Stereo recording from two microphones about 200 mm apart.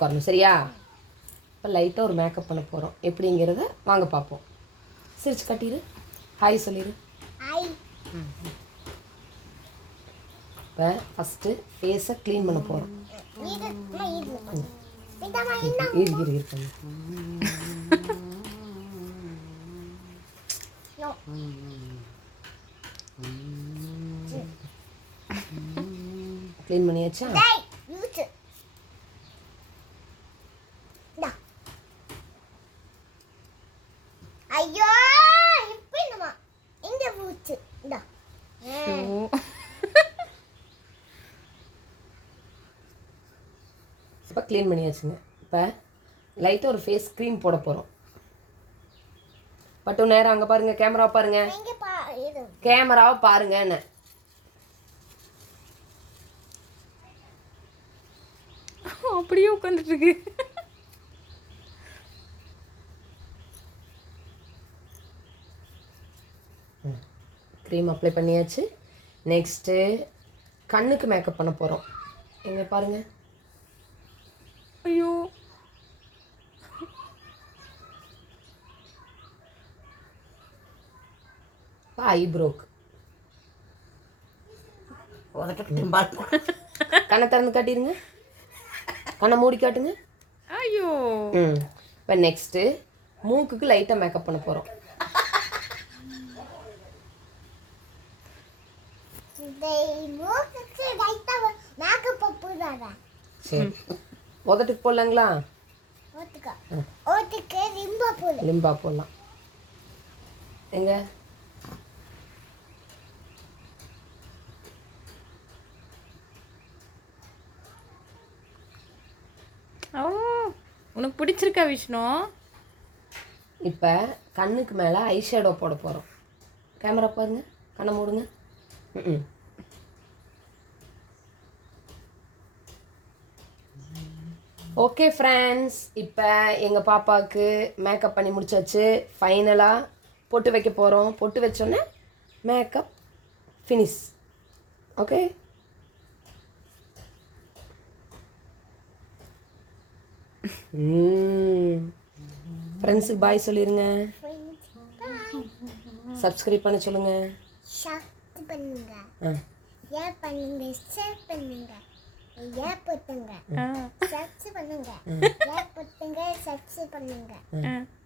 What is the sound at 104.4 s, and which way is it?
Speech, 35° right (ahead or behind).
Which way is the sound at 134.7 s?
35° right (ahead or behind).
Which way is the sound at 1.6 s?
30° right (ahead or behind).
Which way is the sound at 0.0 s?
30° right (ahead or behind).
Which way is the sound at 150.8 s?
45° right (ahead or behind).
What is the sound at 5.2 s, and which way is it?
A woman's voice, 30° right (ahead or behind).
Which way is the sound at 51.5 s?
5° right (ahead or behind).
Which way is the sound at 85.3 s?
15° left (ahead or behind).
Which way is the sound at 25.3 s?
5° right (ahead or behind).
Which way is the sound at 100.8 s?
15° right (ahead or behind).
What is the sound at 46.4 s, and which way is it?
Speech, 30° right (ahead or behind).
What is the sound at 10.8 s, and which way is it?
A woman's voice, 35° right (ahead or behind).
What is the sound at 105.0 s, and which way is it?
Speech, 35° right (ahead or behind).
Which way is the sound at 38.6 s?
5° right (ahead or behind).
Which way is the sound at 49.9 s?
30° right (ahead or behind).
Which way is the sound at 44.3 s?
35° right (ahead or behind).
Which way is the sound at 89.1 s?
35° right (ahead or behind).